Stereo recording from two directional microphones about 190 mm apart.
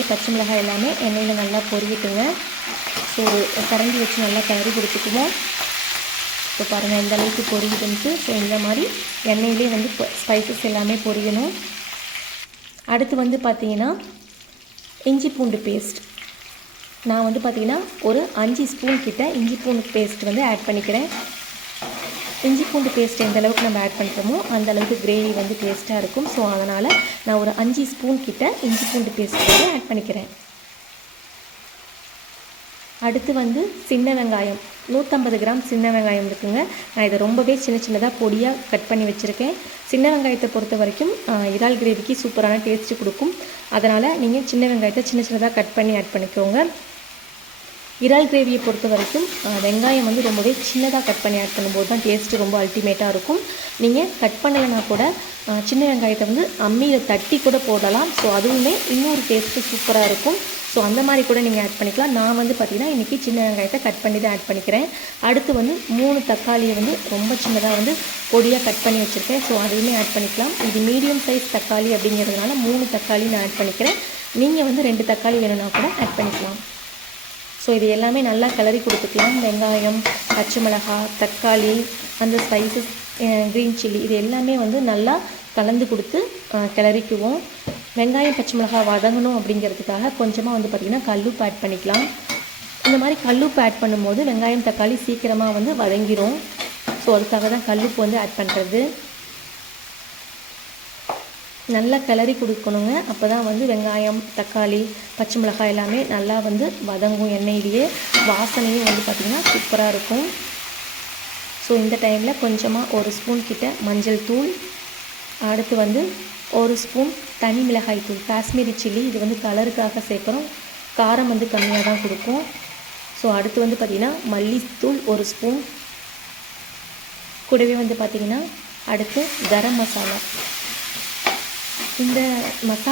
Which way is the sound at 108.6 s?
40° right (ahead or behind).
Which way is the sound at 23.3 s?
40° right (ahead or behind).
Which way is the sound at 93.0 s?
40° right (ahead or behind).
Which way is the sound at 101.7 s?
40° right (ahead or behind).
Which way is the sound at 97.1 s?
40° right (ahead or behind).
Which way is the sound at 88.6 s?
35° right (ahead or behind).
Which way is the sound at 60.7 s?
35° right (ahead or behind).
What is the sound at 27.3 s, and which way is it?
Speech, 30° right (ahead or behind).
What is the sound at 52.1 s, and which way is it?
Speech, 35° right (ahead or behind).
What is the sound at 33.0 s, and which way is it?
Frying, 35° right (ahead or behind).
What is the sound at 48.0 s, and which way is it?
Speech, 35° right (ahead or behind).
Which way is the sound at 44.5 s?
40° right (ahead or behind).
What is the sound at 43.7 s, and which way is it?
Speech, 40° right (ahead or behind).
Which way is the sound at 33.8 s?
30° right (ahead or behind).